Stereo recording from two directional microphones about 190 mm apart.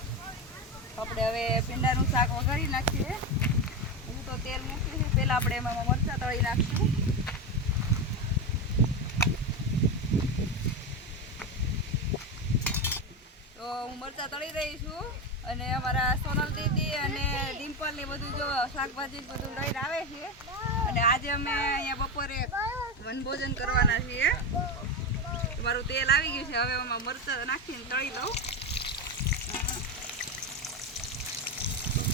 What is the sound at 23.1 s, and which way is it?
Speech, 60° left (ahead or behind).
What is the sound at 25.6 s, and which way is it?
Speech, 60° left (ahead or behind).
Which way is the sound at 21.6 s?
55° left (ahead or behind).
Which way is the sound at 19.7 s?
Centre (ahead or behind).